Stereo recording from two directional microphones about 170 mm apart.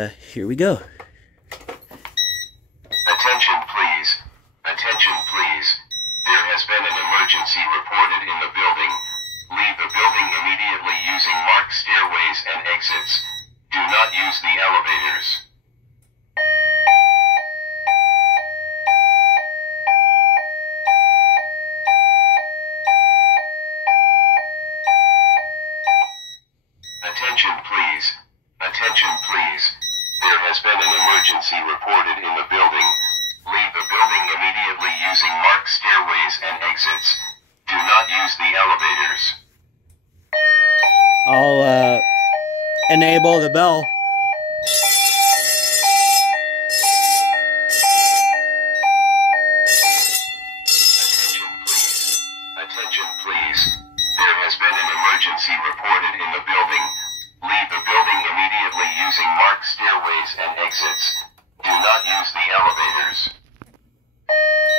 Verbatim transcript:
Uh, here we go. Attention please. Attention please. There has been an emergency reported in the building. Leave the building immediately using marked stairways and exits. Do not use the elevators. Attention please. Attention please. There has been an emergency reported in the building. Leave the building immediately using marked stairways and exits. Do not use the elevators. I'll uh, enable the bell. Attention please. Attention please. There has been an emergency reported in the building. Leave the building immediately using marked stairways and exits. Do not use the elevators.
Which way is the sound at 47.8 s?
10° right (ahead or behind).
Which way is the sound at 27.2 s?
10° right (ahead or behind).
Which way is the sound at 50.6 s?
45° right (ahead or behind).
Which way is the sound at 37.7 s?
Centre (ahead or behind).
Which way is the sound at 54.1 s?
25° right (ahead or behind).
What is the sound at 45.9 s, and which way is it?
Doorbell, 5° right (ahead or behind).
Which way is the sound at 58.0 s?
10° right (ahead or behind).